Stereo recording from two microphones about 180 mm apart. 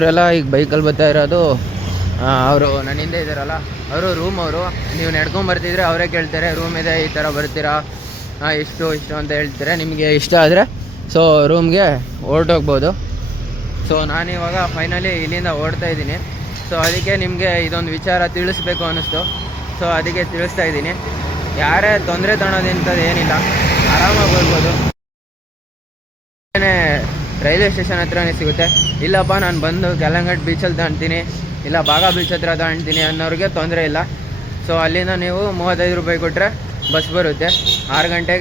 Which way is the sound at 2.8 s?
20° left (ahead or behind).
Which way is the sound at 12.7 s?
20° right (ahead or behind).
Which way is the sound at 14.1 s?
10° left (ahead or behind).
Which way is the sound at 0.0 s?
5° left (ahead or behind).